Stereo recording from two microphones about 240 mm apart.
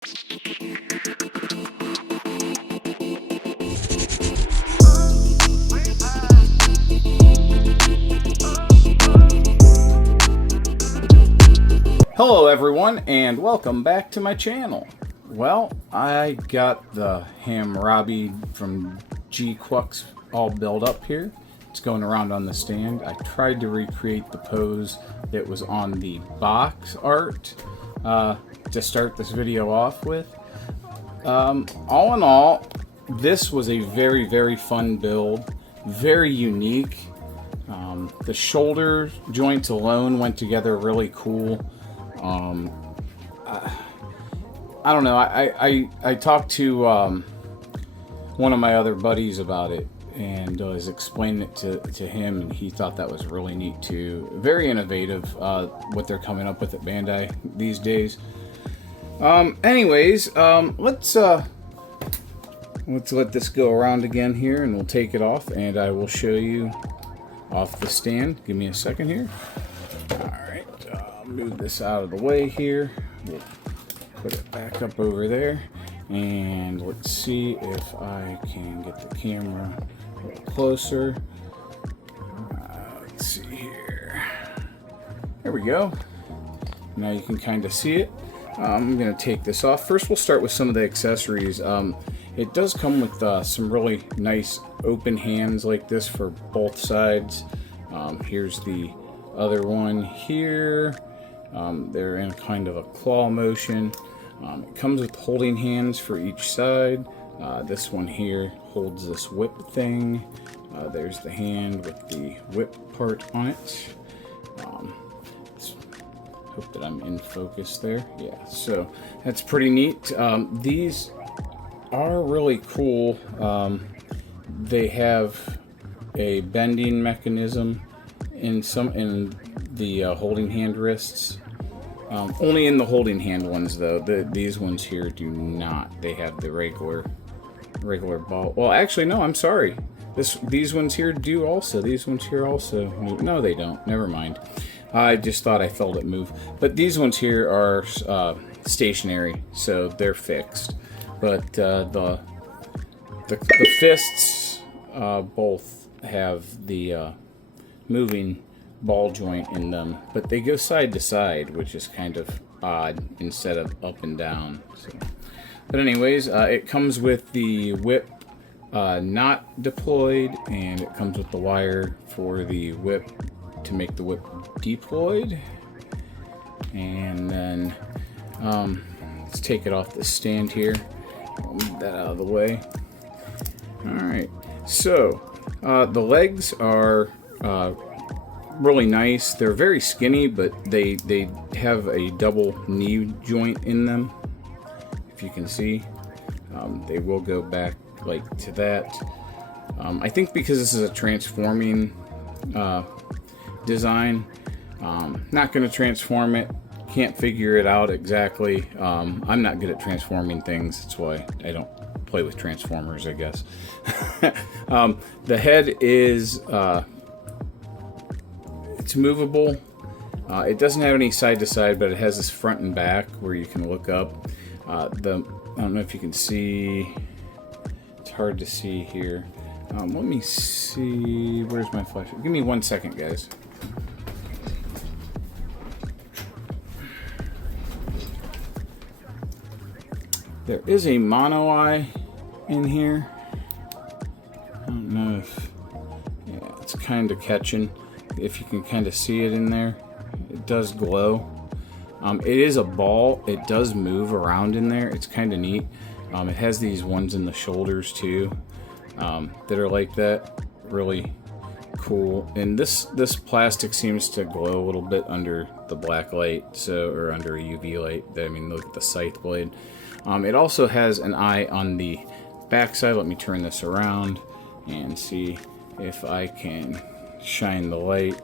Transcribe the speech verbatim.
Hello everyone, and welcome back to my channel. Well, I got the Hammurabi from G-Quux all built up here. It's going around on the stand. I tried to recreate the pose that was on the box art uh, to start this video off with. Um, all in all, this was a very, very fun build. Very unique. Um, the shoulder joints alone went together really cool. Um, I, I don't know, I, I, I talked to um, one of my other buddies about it and uh, was explaining it to, to him, and he thought that was really neat too. Very innovative, uh, what they're coming up with at Bandai these days. Um, anyways, um, let's, uh, let's let this go around again here, and we'll take it off, and I will show you off the stand. Give me a second here. Alright. Move this out of the way here. We'll put it back up over there, and let's see if I can get the camera a little closer. Uh, let's see here. There we go. Now you can kind of see it. Um, I'm going to take this off. First, we'll start with some of the accessories. Um, it does come with uh, some really nice open hands like this for both sides. Um, here's the other one here. Um, they're in kind of a claw motion. Um, it comes with holding hands for each side. Uh, this one here holds this whip thing. Uh, there's the hand with the whip part on it. Um, hope that I'm in focus there. Yeah, so that's pretty neat. Um, these are really cool. Um, they have a bending mechanism in some in the uh, holding hand wrists. Um, only in the holding hand ones though. The, these ones here do not. They have the regular regular ball. Well, actually no, I'm sorry. This these ones here do also. These ones here also. No, they don't. Never mind. I just thought I felt it move. But these ones here are uh, stationary, so they're fixed. But uh, the, the the fists uh, both have the uh, moving ball joint in them, but they go side to side, which is kind of odd instead of up and down. So, but anyways, uh, it comes with the whip uh, not deployed, and it comes with the wire for the whip to make the whip deployed. And then um, let's take it off the stand here. I'll move that out of the way. All right, so uh, the legs are uh, really nice. They're very skinny, but they they have a double knee joint in them. If you can see, um, they will go back like to that. Um, I think because this is a transforming uh, design, um, not going to transform it. Can't figure it out exactly. Um, I'm not good at transforming things. That's why I don't play with Transformers, I guess. um, the head is uh, it's movable. Uh, it doesn't have any side to side, but it has this front and back where you can look up. Uh, the I don't know if you can see. It's hard to see here. Um, let me see. Where's my flash? Give me one second, guys. There is a mono eye in here. I don't know if yeah, it's kind of catching. If you can kind of see it in there, it does glow. Um, it is a ball. It does move around in there. It's kind of neat. Um, it has these ones in the shoulders too um, that are like that. Really cool. And this this plastic seems to glow a little bit under the black light, so or under a U V light. I mean, look at the scythe blade. Um, it also has an eye on the back side. Let me turn this around and see if I can shine the light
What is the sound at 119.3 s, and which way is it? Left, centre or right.
Speech, left.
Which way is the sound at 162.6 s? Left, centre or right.
Left.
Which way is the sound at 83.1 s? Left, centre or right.
Centre.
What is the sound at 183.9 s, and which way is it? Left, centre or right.
Speech, left.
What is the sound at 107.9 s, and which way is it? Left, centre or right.
Speech, left.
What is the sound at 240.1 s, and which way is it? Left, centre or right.
Speech, left.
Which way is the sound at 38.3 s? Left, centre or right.
Left.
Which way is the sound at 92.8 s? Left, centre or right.
Left.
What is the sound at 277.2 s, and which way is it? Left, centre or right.
Speech, left.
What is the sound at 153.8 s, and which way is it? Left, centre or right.
Speech, left.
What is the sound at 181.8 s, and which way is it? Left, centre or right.
Speech, left.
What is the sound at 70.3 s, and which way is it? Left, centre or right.
Music, left.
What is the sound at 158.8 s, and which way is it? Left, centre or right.
Speech, left.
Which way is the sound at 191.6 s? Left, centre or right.
Left.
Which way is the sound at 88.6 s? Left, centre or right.
Left.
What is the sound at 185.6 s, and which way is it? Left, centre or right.
Speech, left.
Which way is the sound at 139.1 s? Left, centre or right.
Left.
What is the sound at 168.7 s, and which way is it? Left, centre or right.
Speech, left.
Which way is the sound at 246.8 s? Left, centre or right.
Left.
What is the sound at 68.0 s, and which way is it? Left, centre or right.
Speech, left.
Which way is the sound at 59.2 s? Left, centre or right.
Left.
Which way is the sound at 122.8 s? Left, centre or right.
Centre.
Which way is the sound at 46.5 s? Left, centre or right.
Centre.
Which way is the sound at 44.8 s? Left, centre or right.
Centre.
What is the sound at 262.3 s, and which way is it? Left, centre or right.
Speech, left.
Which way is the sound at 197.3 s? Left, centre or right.
Left.